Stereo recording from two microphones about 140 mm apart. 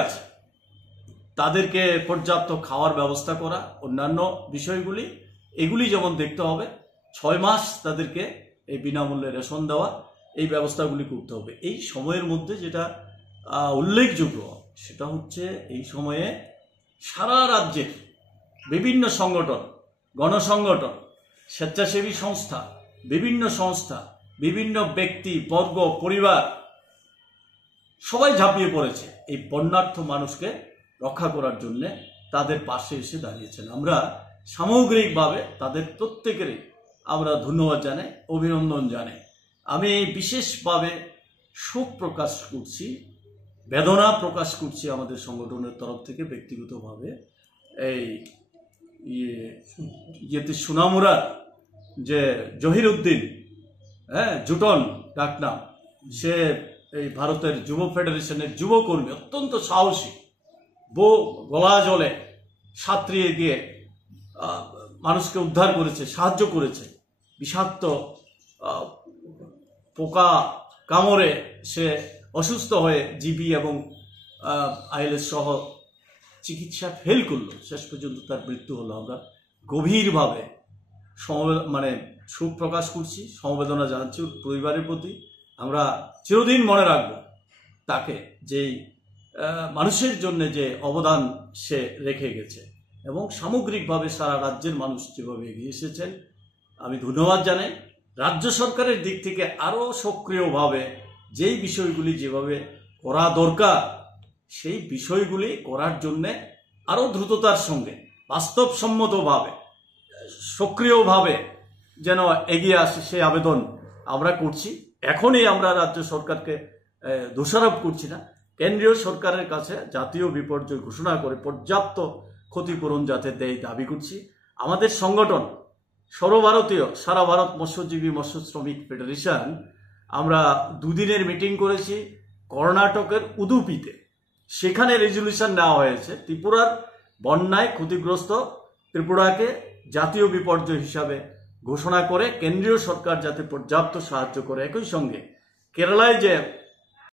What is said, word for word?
তাদেরকে পর্যাপ্ত খাওয়ার ব্যবস্থা করা, অন্যান্য বিষয়গুলি এগুলি যেমন দেখতে হবে, ছয় মাস তাদেরকে এই বিনামূল্যে রেশন দেওয়া, এই ব্যবস্থাগুলি করতে হবে। এই সময়ের মধ্যে যেটা উল্লেখযোগ্য সেটা হচ্ছে এই সময়ে সারা রাজ্যের বিভিন্ন সংগঠন, গণসংগঠন, স্বেচ্ছাসেবী সংস্থা, বিভিন্ন সংস্থা, বিভিন্ন ব্যক্তি বর্গ, পরিবার সবাই ঝাঁপিয়ে পড়েছে এই বন্যার্থ মানুষকে রক্ষা করার জন্য, তাদের পাশে এসে দাঁড়িয়েছেন। আমরা সামগ্রিকভাবে তাদের প্রত্যেকেরই আমরা ধন্যবাদ জানাই, অভিনন্দন জানাই। আমি বিশেষভাবে শোক প্রকাশ করছি, বেদনা প্রকাশ করছি আমাদের সংগঠনের তরফ থেকে ব্যক্তিগতভাবে এই ইয়েতে সোনামুড়া যে জহিরউদ্দিন, হ্যাঁ জুটন ডাকনাম, সে এই ভারতের যুব ফেডারেশনের যুবকর্মী, অত্যন্ত সাহসী, বউ গলা জলে সাঁতরিয়ে গিয়ে মানুষকে উদ্ধার করেছে, সাহায্য করেছে। বিষাক্ত পোকা কামড়ে সে অসুস্থ হয়ে জিবি এবং আইএলএস সহ চিকিৎসা ফেল করলো, শেষ পর্যন্ত তার মৃত্যু হলো। আমরা গভীরভাবে মানে শোক প্রকাশ করছি, সমবেদনা জানাচ্ছি পরিবারের প্রতি। আমরা চিরদিন মনে রাখবো তাকে, যেই মানুষের জন্য যে অবদান সে রেখে গেছে, এবং সামগ্রিকভাবে সারা রাজ্যের মানুষ যেভাবে এগিয়ে এসেছেন আমি ধন্যবাদ জানাই। রাজ্য সরকারের দিক থেকে আরও সক্রিয়ভাবে যেই বিষয়গুলি যেভাবে করা দরকার সেই বিষয়গুলি করার জন্যে আরও দ্রুততার সঙ্গে বাস্তবসম্মতভাবে সক্রিয়ভাবে যেন এগিয়ে আসে সেই আবেদন আমরা করছি। এখনই আমরা রাজ্য সরকারকে দোষারোপ করছি না, কেন্দ্রীয় সরকারের কাছে জাতীয় বিপর্যয় ঘোষণা করে পর্যাপ্ত ক্ষতিপূরণ যাতে দেয় দাবি করছি। আমাদের সংগঠন সর্বভারতীয় সারা ভারত মৎস্যজীবী মৎস্য শ্রমিক ফেডারেশন আমরা দুদিনের মিটিং করেছি কর্ণাটকের উদুপিতে। সেখানে রেজলিউশন নেওয়া হয়েছে ত্রিপুরার বন্যায় ক্ষতিগ্রস্ত ত্রিপুরাকে জাতীয় বিপর্যয় হিসাবে ঘোষণা করে কেন্দ্রীয় সরকার যাতে পর্যাপ্ত সাহায্য করে। একই সঙ্গে কেরালায় যে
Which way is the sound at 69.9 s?
5° right (ahead or behind).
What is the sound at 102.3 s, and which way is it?
A man's voice, 20° right (ahead or behind).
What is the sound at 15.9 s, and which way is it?
Speech, 10° right (ahead or behind).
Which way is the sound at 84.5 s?
10° right (ahead or behind).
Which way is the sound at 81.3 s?
5° right (ahead or behind).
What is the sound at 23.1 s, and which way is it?
Speech, 15° right (ahead or behind).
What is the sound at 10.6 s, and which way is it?
Speech, 15° right (ahead or behind).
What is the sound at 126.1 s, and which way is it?
A man's voice, 10° right (ahead or behind).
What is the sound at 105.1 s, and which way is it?
A man's voice, 15° right (ahead or behind).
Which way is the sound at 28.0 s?
10° right (ahead or behind).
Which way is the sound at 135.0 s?
10° right (ahead or behind).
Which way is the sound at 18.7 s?
5° right (ahead or behind).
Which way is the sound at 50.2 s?
10° right (ahead or behind).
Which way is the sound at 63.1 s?
5° right (ahead or behind).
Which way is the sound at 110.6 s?
10° right (ahead or behind).